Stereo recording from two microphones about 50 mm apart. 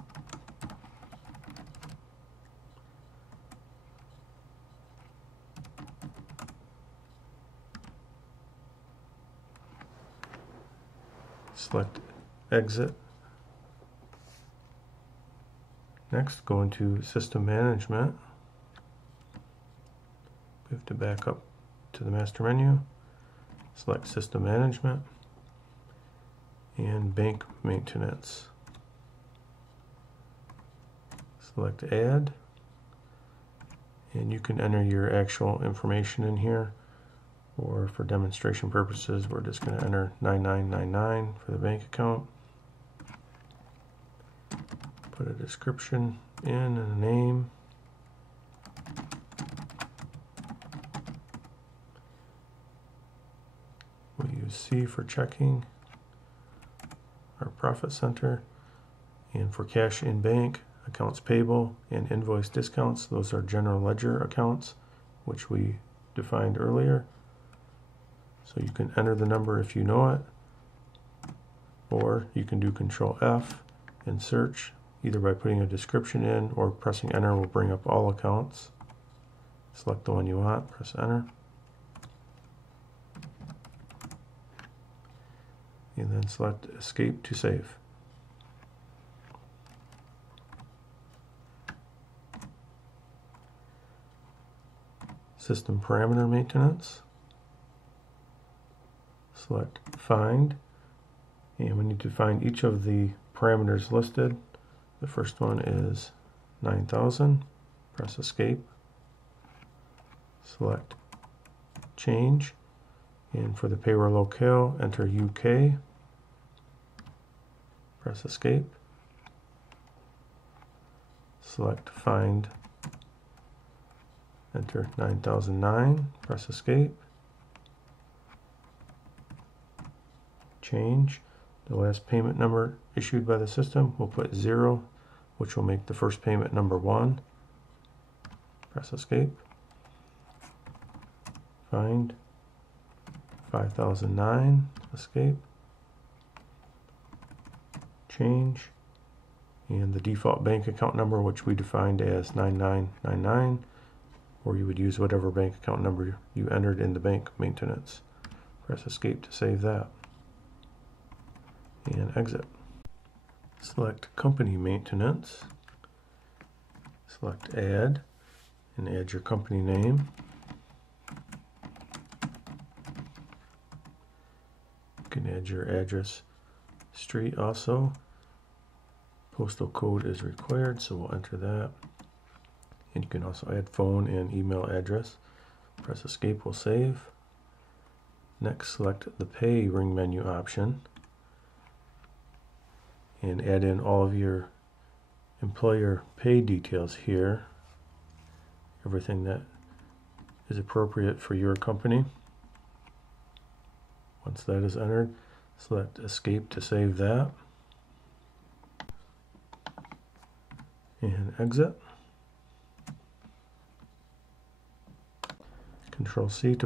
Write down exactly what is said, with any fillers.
Select exit. Next, go into system management. We have to back up to the master menu. Select system management and bank maintenance. Select add, and you can enter your actual information in here, or for demonstration purposes we're just going to enter nine nine nine nine for the bank account. Put a description in and a name. We'll use C for checking, our profit center, and for cash in bank, accounts payable and invoice discounts, those are general ledger accounts, which we defined earlier. So you can enter the number if you know it, or you can do control F and search, either by putting a description in or pressing enter will bring up all accounts. Select the one you want, press enter. And then select escape to save. System parameter maintenance. Select find, and we need to find each of the parameters listed. The first one is nine thousand. Press escape. Select change, and for the payroll locale, enter U K. Press escape. Select find. Enter nine thousand nine. Press escape. Change. The last payment number issued by the system, we'll put zero, which will make the first payment number one. Press escape. Find five thousand nine. Escape. Change. And the default bank account number, which we defined as nine nine nine nine, or you would use whatever bank account number you entered in the bank maintenance. Press escape to save that. And exit. Select company maintenance. Select add, and add your company name. You can add your address, street also. Postal code is required, so we'll enter that. And you can also add phone and email address. Press escape will save. Next, select the pay ring menu option and add in all of your employer pay details here, everything that is appropriate for your company. Once that is entered, select escape to save that and exit. Control C to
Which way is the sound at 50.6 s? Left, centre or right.
Left.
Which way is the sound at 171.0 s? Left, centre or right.
Left.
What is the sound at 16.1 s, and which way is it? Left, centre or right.
Speech, left.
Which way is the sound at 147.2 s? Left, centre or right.
Left.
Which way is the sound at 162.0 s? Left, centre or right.
Centre.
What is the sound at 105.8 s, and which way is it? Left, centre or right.
Speech, centre.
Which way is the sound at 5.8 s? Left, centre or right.
Left.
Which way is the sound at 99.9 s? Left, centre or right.
Left.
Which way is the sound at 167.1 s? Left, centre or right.
Centre.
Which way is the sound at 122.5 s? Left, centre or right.
Left.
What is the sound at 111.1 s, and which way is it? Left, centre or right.
Computer keyboard, left.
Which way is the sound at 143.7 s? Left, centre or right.
Left.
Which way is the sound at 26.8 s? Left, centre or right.
Centre.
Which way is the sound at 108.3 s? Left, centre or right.
Centre.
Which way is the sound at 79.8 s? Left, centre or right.
Centre.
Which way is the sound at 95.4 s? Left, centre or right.
Centre.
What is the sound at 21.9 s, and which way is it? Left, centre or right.
Speech, centre.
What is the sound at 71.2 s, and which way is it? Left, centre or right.
Tick, left.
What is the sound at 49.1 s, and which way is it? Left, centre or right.
Typing, left.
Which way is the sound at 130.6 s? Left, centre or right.
Left.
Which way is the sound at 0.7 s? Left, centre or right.
Left.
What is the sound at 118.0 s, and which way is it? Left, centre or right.
Speech, centre.